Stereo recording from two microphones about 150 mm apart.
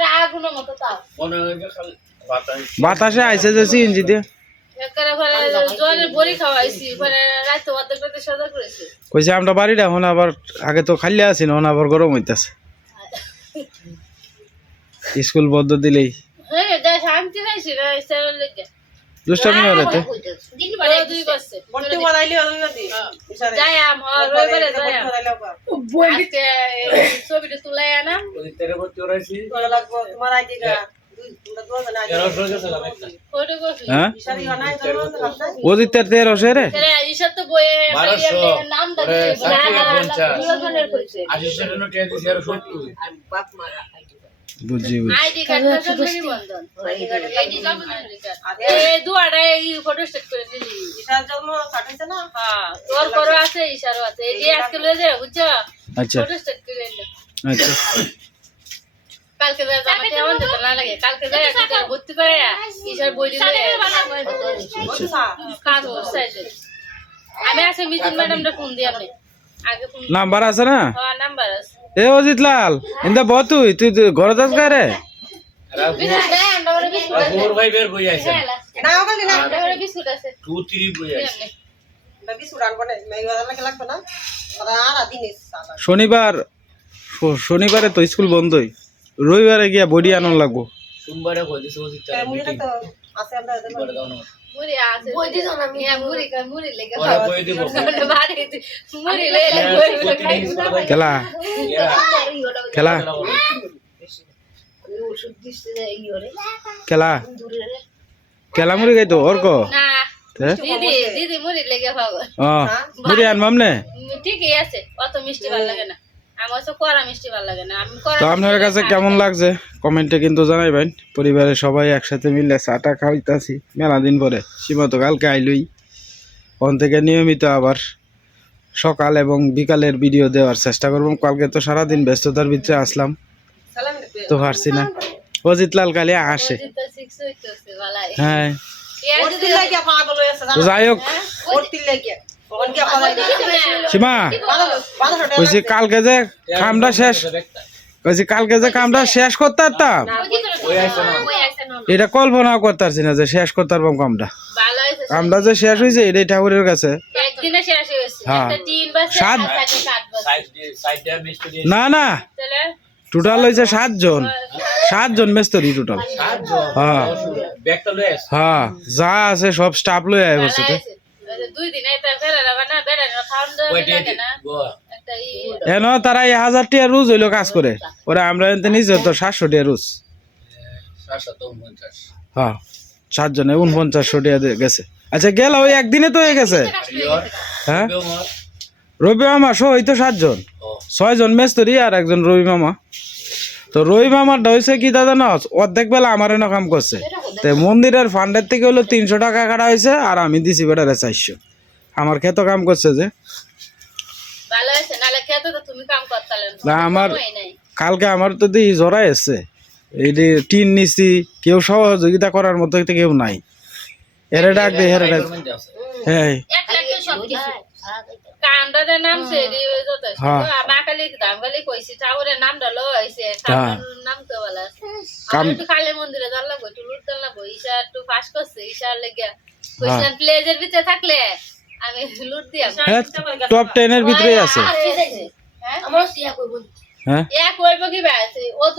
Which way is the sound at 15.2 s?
10° left (ahead or behind).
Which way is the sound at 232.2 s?
5° left (ahead or behind).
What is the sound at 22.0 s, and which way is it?
Speech, 10° left (ahead or behind).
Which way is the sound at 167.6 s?
25° left (ahead or behind).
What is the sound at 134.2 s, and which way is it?
A man's voice, 10° left (ahead or behind).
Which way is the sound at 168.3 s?
10° left (ahead or behind).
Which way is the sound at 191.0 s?
15° left (ahead or behind).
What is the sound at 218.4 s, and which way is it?
A woman's voice, centre (ahead or behind).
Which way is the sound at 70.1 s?
10° left (ahead or behind).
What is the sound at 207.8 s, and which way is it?
Speech, 10° left (ahead or behind).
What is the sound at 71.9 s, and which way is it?
Speech, 10° left (ahead or behind).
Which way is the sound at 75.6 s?
20° left (ahead or behind).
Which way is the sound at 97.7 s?
5° left (ahead or behind).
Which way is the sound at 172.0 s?
Centre (ahead or behind).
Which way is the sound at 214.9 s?
15° left (ahead or behind).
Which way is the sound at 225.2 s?
5° left (ahead or behind).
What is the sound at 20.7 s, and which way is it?
A woman's voice, 5° right (ahead or behind).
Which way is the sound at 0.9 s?
20° left (ahead or behind).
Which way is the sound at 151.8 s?
10° left (ahead or behind).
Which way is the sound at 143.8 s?
10° left (ahead or behind).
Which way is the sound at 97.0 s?
20° left (ahead or behind).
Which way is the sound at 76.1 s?
10° left (ahead or behind).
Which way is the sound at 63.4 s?
10° right (ahead or behind).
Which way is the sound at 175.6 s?
10° left (ahead or behind).